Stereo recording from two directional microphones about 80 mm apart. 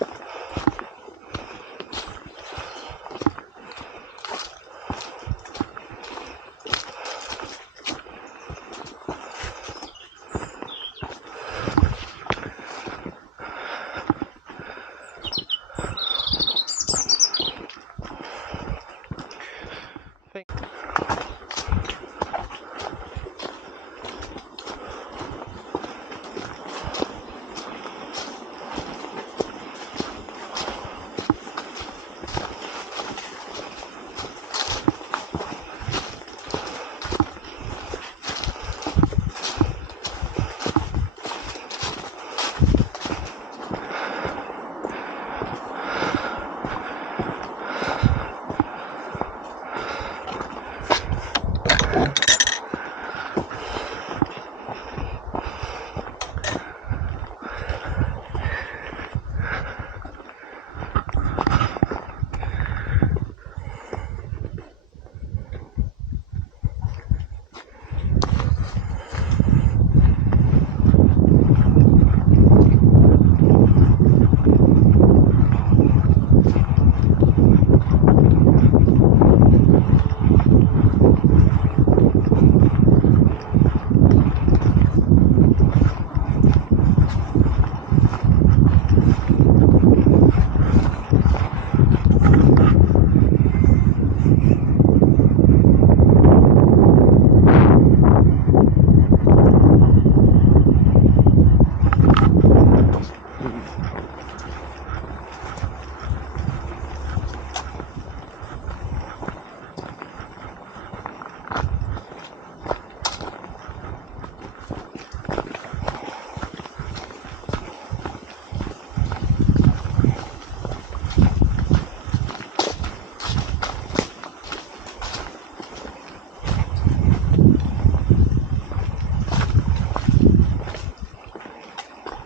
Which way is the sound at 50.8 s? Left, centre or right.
Left.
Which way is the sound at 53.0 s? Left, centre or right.
Centre.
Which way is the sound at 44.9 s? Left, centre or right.
Centre.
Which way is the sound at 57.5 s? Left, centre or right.
Centre.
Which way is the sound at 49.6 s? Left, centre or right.
Centre.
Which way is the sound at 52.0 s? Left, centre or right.
Left.